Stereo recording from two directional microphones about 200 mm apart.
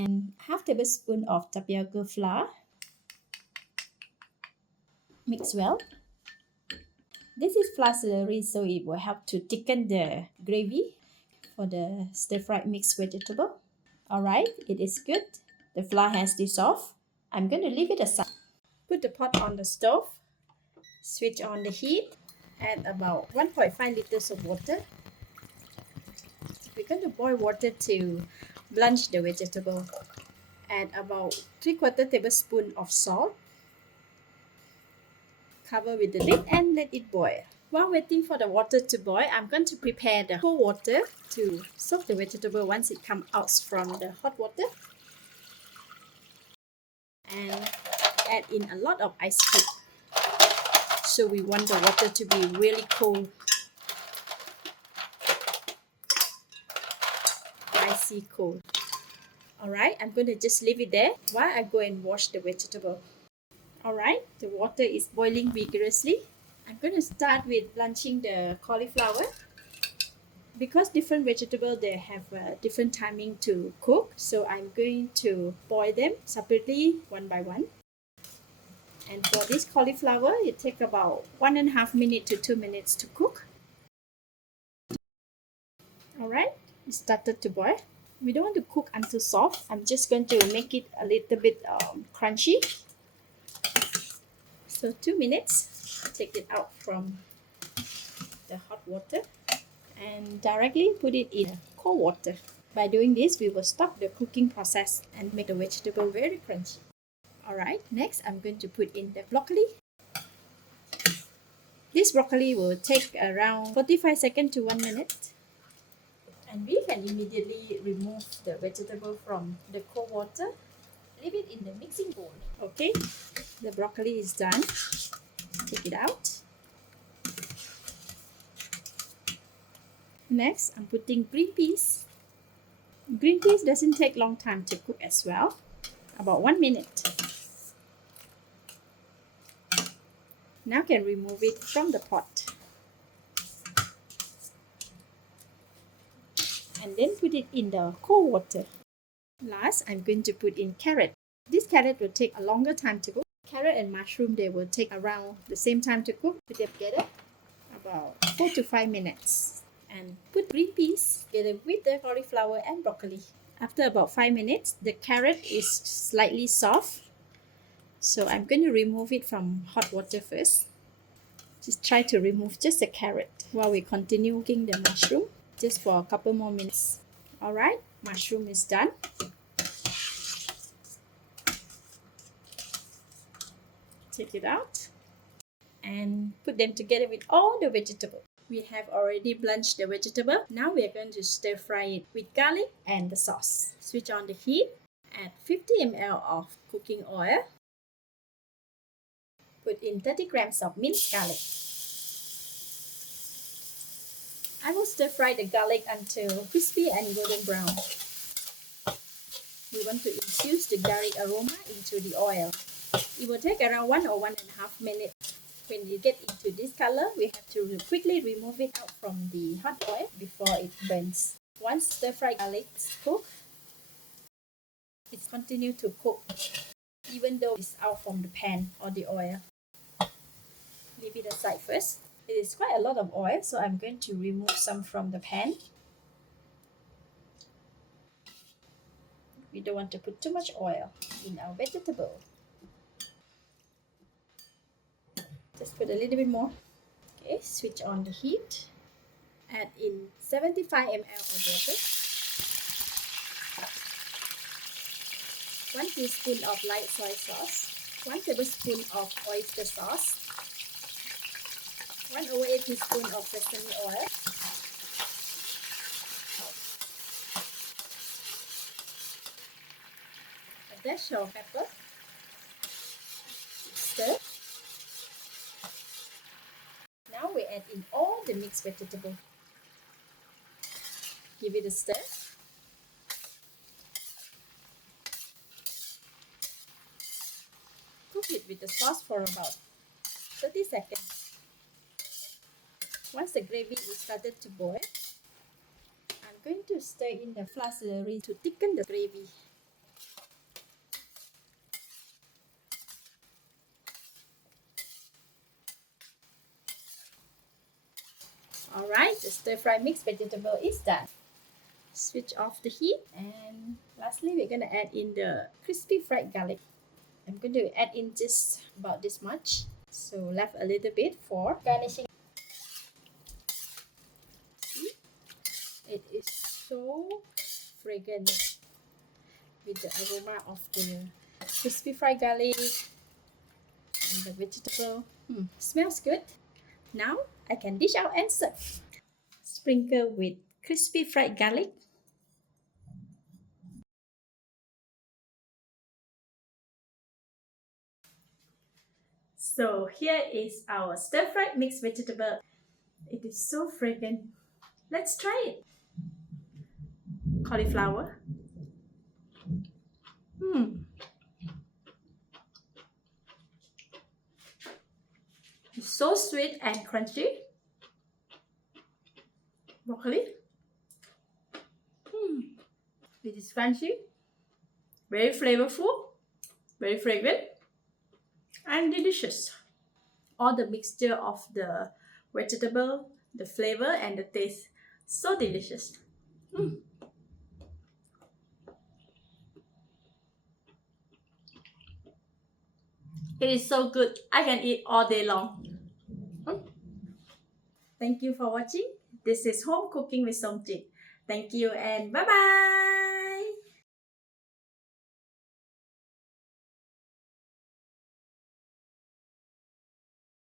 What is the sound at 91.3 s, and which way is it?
Speech, 40° right (ahead or behind).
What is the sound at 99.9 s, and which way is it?
Speech, 45° right (ahead or behind).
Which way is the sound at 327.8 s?
55° right (ahead or behind).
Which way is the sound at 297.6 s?
25° right (ahead or behind).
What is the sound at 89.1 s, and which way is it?
Speech, 35° right (ahead or behind).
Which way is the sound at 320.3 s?
50° right (ahead or behind).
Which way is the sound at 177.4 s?
55° right (ahead or behind).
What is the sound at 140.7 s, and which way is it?
Speech, 55° right (ahead or behind).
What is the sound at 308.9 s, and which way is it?
Speech, 55° right (ahead or behind).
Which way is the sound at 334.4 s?
40° right (ahead or behind).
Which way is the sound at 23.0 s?
55° right (ahead or behind).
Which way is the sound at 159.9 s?
50° right (ahead or behind).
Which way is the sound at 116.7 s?
15° left (ahead or behind).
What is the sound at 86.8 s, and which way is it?
Speech, 50° right (ahead or behind).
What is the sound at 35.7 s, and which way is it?
A woman's voice, 50° right (ahead or behind).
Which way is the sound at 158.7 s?
50° right (ahead or behind).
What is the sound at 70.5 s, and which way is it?
Speech, 50° right (ahead or behind).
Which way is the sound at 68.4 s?
40° right (ahead or behind).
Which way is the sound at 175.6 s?
50° right (ahead or behind).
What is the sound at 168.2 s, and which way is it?
A woman's voice, 50° right (ahead or behind).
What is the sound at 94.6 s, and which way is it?
A woman's voice, 50° right (ahead or behind).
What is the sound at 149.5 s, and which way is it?
Speech, 50° right (ahead or behind).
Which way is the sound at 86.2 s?
50° right (ahead or behind).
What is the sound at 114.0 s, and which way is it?
Speech, 50° right (ahead or behind).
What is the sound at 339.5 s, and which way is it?
A woman's voice, 45° left (ahead or behind).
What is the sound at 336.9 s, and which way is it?
Speech, 60° right (ahead or behind).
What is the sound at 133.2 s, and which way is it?
Speech, 50° right (ahead or behind).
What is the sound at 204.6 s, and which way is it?
Speech, 55° right (ahead or behind).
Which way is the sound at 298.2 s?
50° right (ahead or behind).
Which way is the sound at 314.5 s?
55° right (ahead or behind).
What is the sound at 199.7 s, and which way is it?
Speech, 45° right (ahead or behind).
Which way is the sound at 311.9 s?
55° right (ahead or behind).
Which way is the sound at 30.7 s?
50° right (ahead or behind).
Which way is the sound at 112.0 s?
50° right (ahead or behind).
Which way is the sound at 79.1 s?
50° right (ahead or behind).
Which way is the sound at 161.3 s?
55° right (ahead or behind).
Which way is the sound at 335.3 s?
50° right (ahead or behind).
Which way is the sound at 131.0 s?
55° right (ahead or behind).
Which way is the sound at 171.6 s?
50° right (ahead or behind).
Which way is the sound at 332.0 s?
45° right (ahead or behind).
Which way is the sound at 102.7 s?
35° right (ahead or behind).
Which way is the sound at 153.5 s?
40° right (ahead or behind).